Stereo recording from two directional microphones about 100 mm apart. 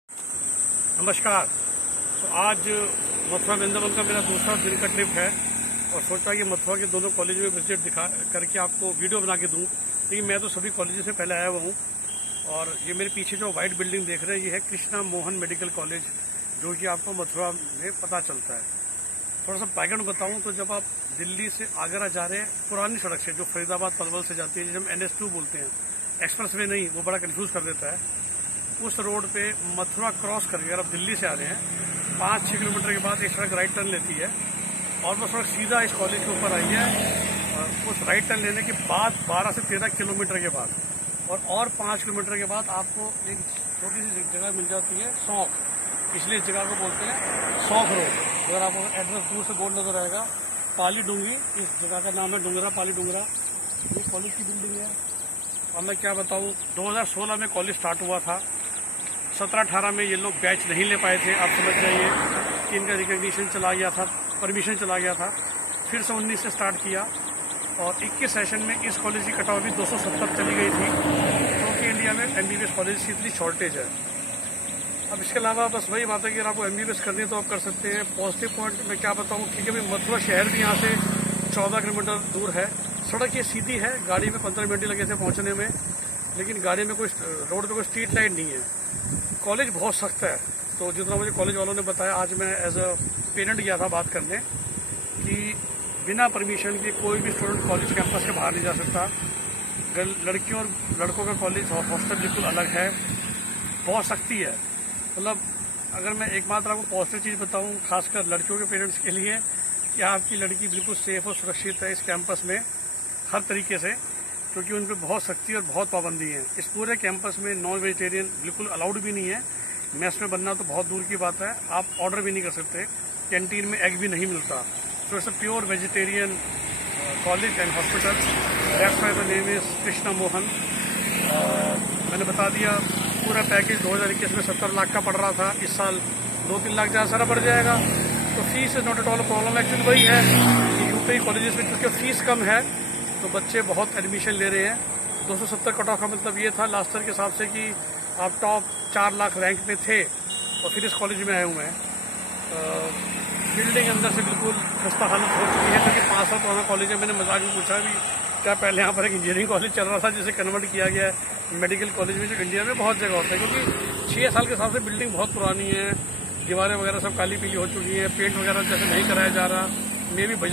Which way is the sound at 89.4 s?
Centre (ahead or behind).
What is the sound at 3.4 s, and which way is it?
Speech, centre (ahead or behind).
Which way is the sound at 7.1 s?
5° left (ahead or behind).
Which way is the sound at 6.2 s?
25° left (ahead or behind).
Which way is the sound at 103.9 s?
Centre (ahead or behind).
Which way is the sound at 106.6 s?
Centre (ahead or behind).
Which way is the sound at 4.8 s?
Centre (ahead or behind).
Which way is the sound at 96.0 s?
5° left (ahead or behind).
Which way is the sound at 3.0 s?
Centre (ahead or behind).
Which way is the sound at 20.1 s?
25° right (ahead or behind).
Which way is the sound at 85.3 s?
Centre (ahead or behind).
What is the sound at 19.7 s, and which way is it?
Speech, 15° right (ahead or behind).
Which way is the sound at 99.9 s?
5° left (ahead or behind).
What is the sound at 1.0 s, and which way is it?
Speech, 5° left (ahead or behind).